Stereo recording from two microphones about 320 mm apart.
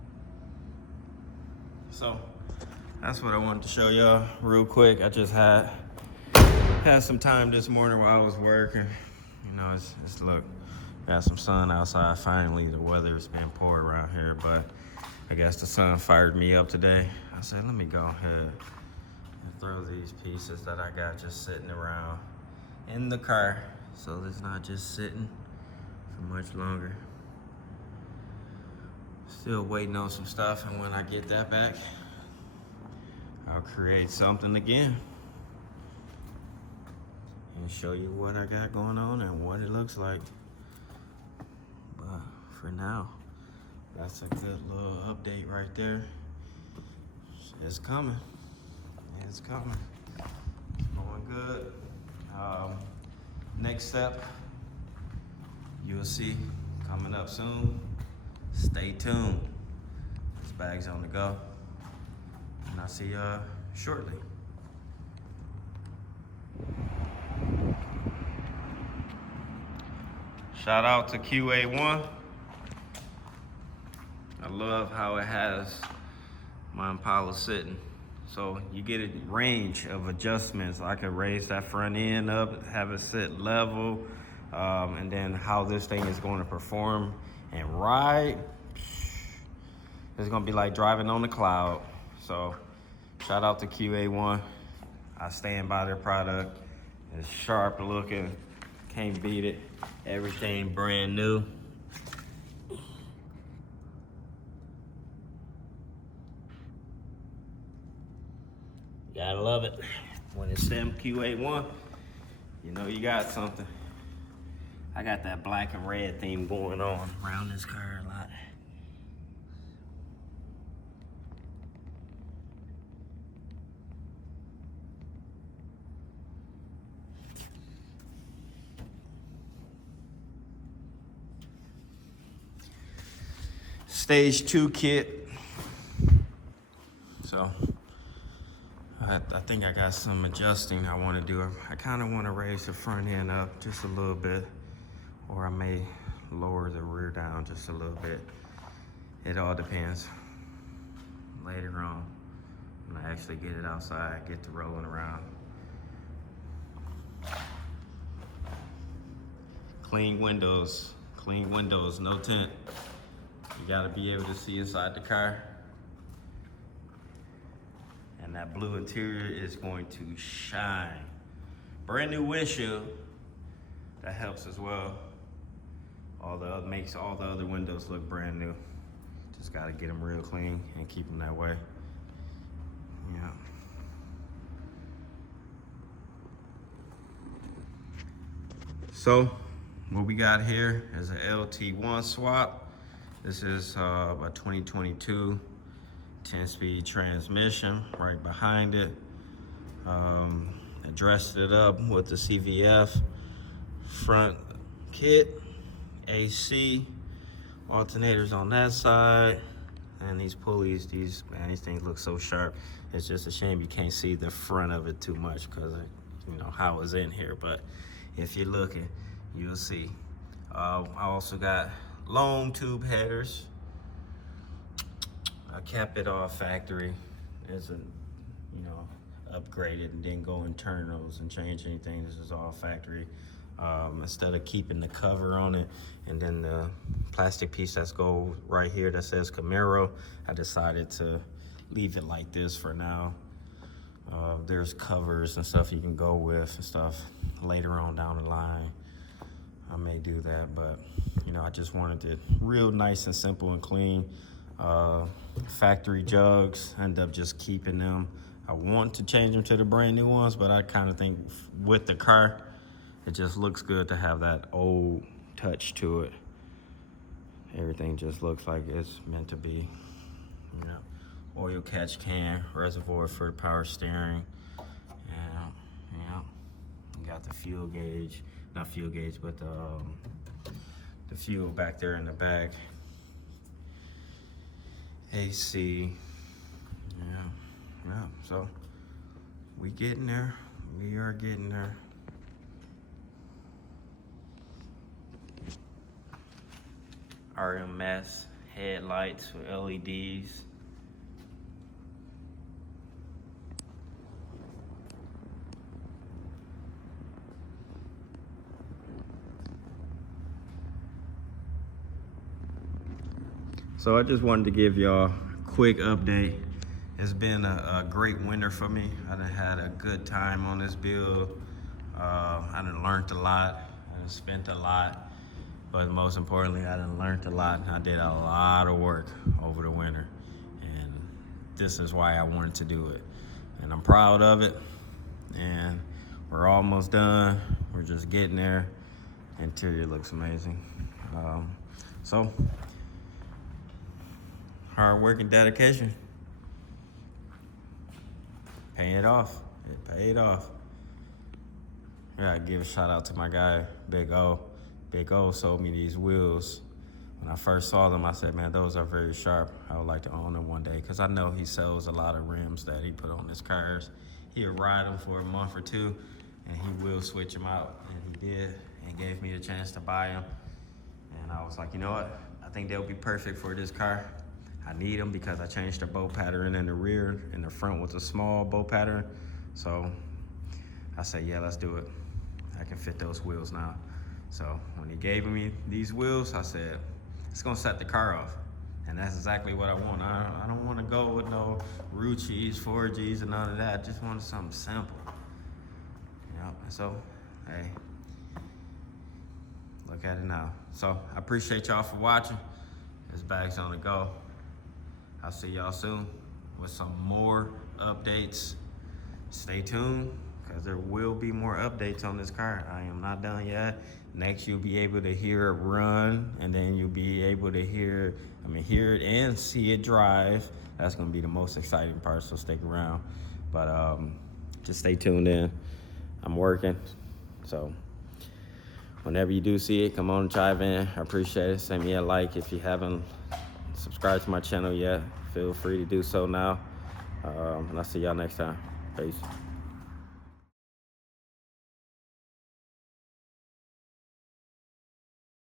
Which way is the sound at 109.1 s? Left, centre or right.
Centre.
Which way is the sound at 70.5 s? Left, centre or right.
Centre.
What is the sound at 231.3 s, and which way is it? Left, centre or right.
Speech, centre.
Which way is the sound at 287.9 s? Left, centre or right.
Centre.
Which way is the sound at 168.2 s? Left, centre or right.
Centre.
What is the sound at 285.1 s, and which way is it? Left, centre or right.
Speech, centre.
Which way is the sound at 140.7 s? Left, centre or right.
Centre.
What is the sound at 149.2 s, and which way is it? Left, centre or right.
Speech, centre.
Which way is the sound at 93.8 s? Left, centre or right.
Centre.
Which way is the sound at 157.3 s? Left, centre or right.
Centre.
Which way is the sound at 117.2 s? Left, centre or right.
Centre.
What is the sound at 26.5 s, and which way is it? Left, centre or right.
Speech, centre.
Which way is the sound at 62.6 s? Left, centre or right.
Centre.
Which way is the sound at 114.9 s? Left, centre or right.
Centre.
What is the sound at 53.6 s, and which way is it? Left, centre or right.
Speech, centre.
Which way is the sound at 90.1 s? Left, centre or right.
Centre.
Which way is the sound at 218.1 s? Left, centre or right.
Centre.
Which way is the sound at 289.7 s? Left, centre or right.
Centre.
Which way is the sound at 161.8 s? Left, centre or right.
Left.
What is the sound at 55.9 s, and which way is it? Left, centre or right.
Speech, centre.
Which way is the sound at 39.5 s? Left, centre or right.
Left.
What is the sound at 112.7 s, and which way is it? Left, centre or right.
Speech, centre.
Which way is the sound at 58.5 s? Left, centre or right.
Centre.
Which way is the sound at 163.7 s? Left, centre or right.
Centre.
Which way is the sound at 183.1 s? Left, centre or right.
Centre.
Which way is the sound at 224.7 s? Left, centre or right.
Centre.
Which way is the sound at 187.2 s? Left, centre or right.
Left.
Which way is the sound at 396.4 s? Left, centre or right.
Centre.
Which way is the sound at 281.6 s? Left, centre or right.
Centre.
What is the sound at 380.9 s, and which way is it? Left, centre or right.
Speech, centre.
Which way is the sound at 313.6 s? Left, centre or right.
Centre.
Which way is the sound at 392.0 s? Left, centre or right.
Centre.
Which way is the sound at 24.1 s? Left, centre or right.
Centre.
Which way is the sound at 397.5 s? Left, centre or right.
Centre.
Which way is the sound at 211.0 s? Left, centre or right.
Centre.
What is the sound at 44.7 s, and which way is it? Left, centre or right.
Mantra, left.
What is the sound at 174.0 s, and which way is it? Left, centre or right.
Speech, centre.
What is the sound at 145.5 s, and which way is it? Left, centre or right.
Speech, centre.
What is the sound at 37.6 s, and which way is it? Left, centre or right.
Speech, centre.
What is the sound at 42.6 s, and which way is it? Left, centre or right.
Speech, left.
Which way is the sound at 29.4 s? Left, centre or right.
Centre.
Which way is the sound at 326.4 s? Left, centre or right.
Centre.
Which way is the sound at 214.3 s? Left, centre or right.
Centre.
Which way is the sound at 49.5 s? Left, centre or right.
Centre.